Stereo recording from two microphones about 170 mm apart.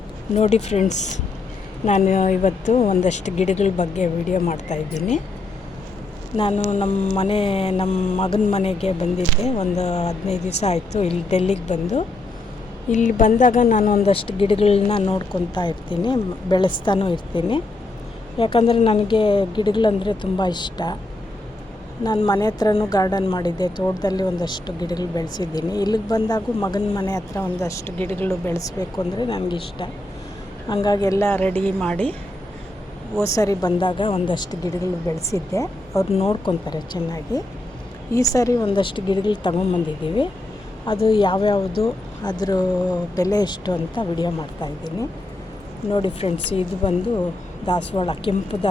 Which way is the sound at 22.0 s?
25° left (ahead or behind).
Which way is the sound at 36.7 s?
25° left (ahead or behind).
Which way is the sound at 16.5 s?
30° left (ahead or behind).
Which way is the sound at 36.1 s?
35° left (ahead or behind).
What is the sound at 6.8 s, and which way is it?
Speech, 45° left (ahead or behind).